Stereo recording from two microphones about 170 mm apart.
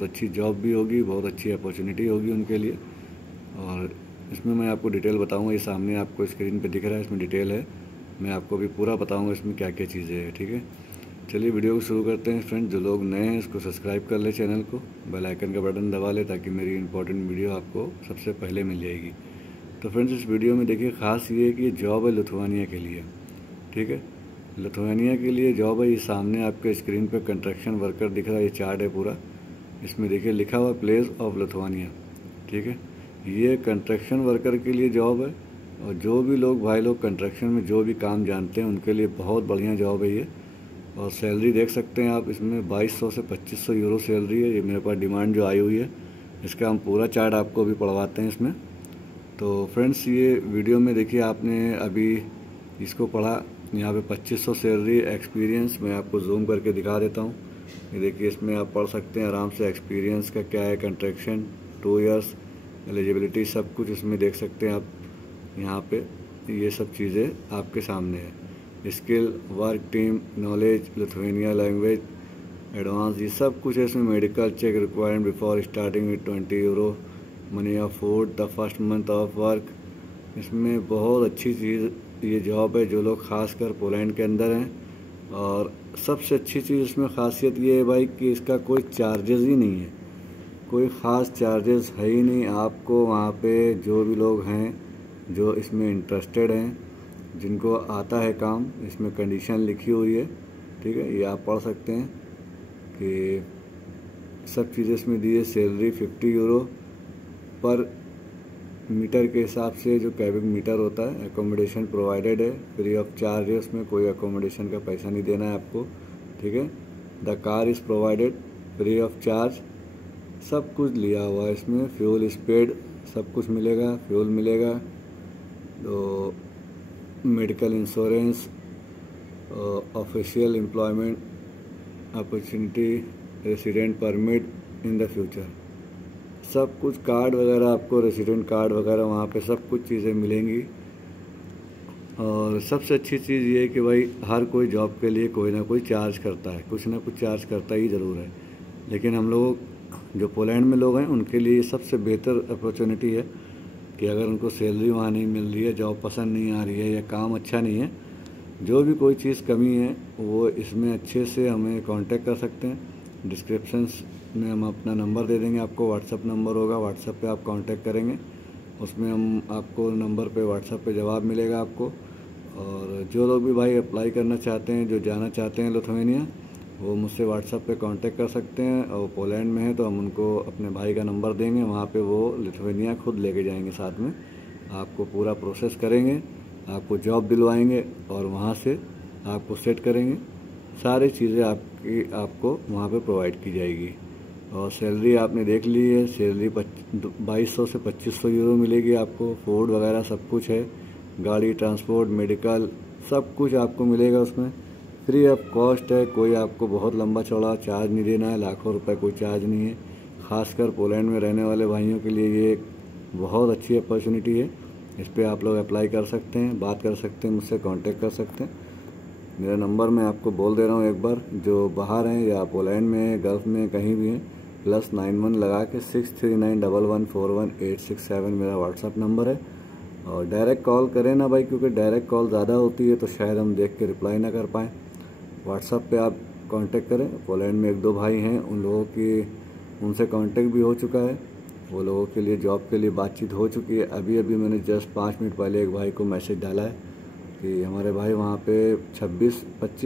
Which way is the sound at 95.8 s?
15° left (ahead or behind).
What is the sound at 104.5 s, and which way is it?
A man's voice, 20° left (ahead or behind).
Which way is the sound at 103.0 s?
10° left (ahead or behind).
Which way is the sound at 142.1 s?
10° left (ahead or behind).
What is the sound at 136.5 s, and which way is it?
Speech, 15° left (ahead or behind).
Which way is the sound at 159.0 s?
10° left (ahead or behind).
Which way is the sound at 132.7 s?
10° left (ahead or behind).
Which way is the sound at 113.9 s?
10° left (ahead or behind).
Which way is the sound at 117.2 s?
20° left (ahead or behind).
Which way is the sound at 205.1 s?
10° left (ahead or behind).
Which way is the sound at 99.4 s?
15° left (ahead or behind).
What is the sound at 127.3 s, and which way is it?
A man's voice, 15° left (ahead or behind).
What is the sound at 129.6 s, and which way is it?
Speech, 20° left (ahead or behind).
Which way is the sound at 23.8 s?
10° left (ahead or behind).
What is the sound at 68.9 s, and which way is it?
A man's voice, 5° left (ahead or behind).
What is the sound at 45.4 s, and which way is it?
A man's voice, 5° left (ahead or behind).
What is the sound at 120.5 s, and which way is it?
A man's voice, 20° left (ahead or behind).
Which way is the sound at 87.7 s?
20° left (ahead or behind).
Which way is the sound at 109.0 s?
15° left (ahead or behind).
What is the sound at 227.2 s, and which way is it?
A man's voice, 20° left (ahead or behind).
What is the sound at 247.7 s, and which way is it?
A man's voice, 20° left (ahead or behind).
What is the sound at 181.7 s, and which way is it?
Speech, 10° left (ahead or behind).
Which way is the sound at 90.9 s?
20° left (ahead or behind).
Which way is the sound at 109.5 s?
5° left (ahead or behind).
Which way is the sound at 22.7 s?
5° left (ahead or behind).